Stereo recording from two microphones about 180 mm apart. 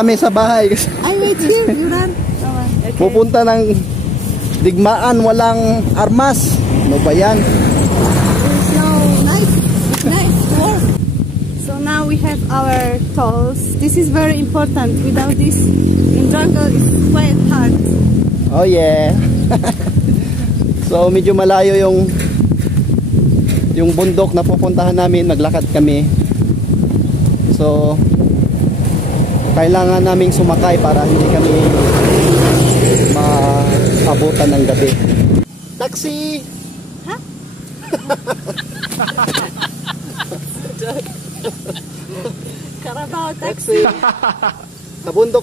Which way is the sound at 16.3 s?
10° right (ahead or behind).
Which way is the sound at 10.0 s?
30° right (ahead or behind).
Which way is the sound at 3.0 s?
5° left (ahead or behind).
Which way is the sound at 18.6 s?
10° left (ahead or behind).